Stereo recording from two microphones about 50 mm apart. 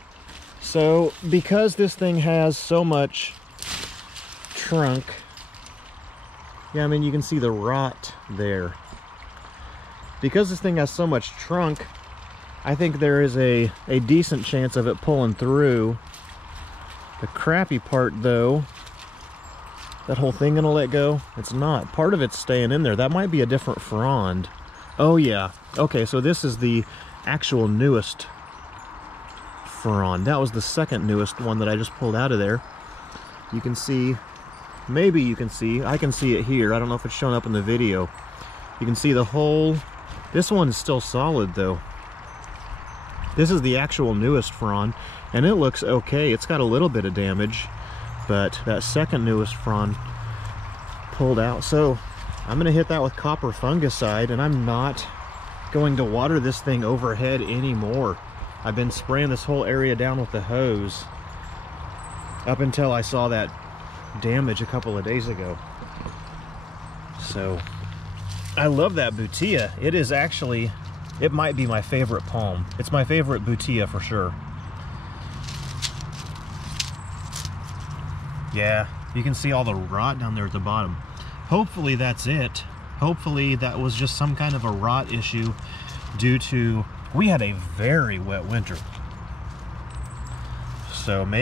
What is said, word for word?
So because this thing has so much trunk, yeah, I mean, you can see the rot there. Because this thing has so much trunk, I think there is a, a decent chance of it pulling through. The crappy part though, that whole thing gonna let go? It's not. Part of it's staying in there. That might be a different frond. Oh yeah. Okay, so this is the actual newest frond. That was the second newest one that I just pulled out of there. You can see, maybe you can see, I can see it here. I don't know if it's showing up in the video. You can see the whole, this one is still solid though. This is the actual newest frond, and it looks okay. It's got a little bit of damage, but that second newest frond pulled out. So I'm gonna hit that with copper fungicide, and I'm not going to water this thing overhead anymore. I've been spraying this whole area down with the hose up until I saw that damage a couple of days ago. So I love that Butia. It is actually, it might be my favorite palm. It's my favorite Butia for sure. Yeah, you can see all the rot down there at the bottom. Hopefully that's it. Hopefully that was just some kind of a rot issue due to, we had a very wet winter. So maybe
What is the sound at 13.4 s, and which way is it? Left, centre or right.
Speech, right.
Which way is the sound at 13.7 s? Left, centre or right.
Right.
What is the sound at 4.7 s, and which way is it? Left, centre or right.
Speech, right.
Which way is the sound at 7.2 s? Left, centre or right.
Right.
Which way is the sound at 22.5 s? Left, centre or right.
Right.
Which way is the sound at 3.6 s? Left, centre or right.
Centre.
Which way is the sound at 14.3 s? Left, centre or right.
Right.